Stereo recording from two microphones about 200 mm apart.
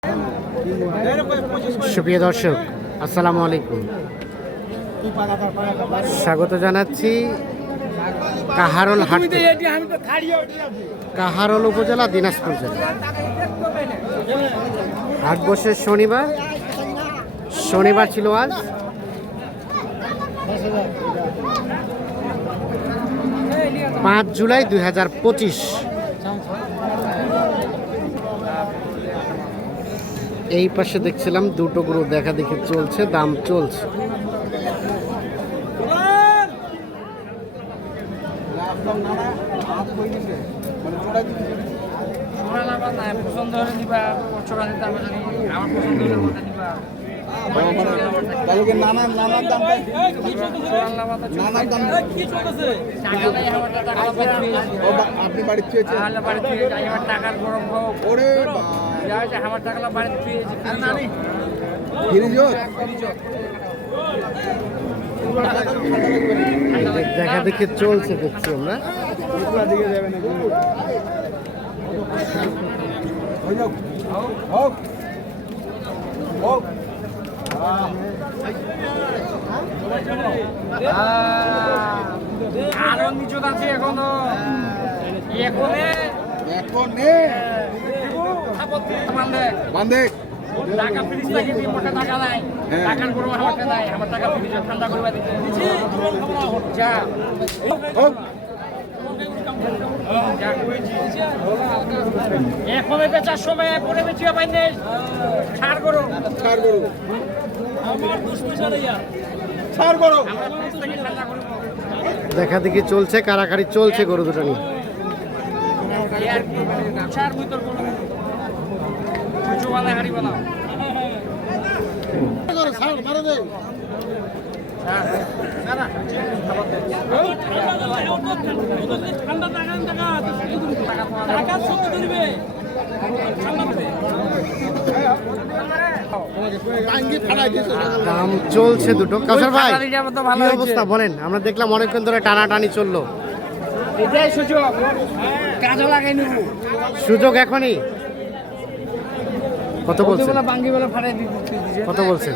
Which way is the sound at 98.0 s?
50° right (ahead or behind).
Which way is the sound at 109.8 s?
35° right (ahead or behind).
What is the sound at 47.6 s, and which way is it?
A man's voice, 50° right (ahead or behind).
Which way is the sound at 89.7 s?
55° right (ahead or behind).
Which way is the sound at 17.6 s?
Centre (ahead or behind).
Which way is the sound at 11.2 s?
Centre (ahead or behind).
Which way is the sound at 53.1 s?
25° left (ahead or behind).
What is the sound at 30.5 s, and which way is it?
Speech, centre (ahead or behind).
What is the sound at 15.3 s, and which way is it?
Speech, 10° right (ahead or behind).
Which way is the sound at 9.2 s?
55° right (ahead or behind).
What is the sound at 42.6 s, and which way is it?
Speech, 5° right (ahead or behind).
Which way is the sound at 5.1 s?
35° right (ahead or behind).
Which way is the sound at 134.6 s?
50° left (ahead or behind).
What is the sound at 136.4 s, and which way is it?
Speech, 50° right (ahead or behind).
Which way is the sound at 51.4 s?
50° right (ahead or behind).